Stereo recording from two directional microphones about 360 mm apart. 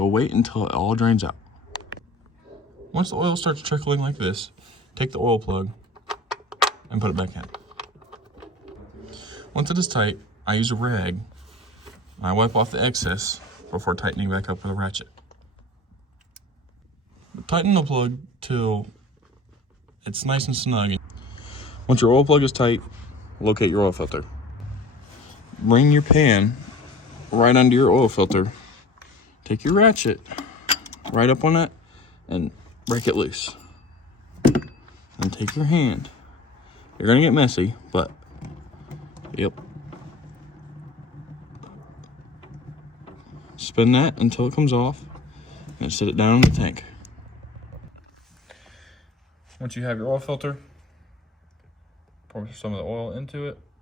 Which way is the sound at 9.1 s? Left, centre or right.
Centre.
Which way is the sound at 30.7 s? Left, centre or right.
Centre.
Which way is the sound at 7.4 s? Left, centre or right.
Centre.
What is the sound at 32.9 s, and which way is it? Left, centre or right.
Speech, centre.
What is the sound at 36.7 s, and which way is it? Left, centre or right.
Speech, centre.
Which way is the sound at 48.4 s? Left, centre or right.
Centre.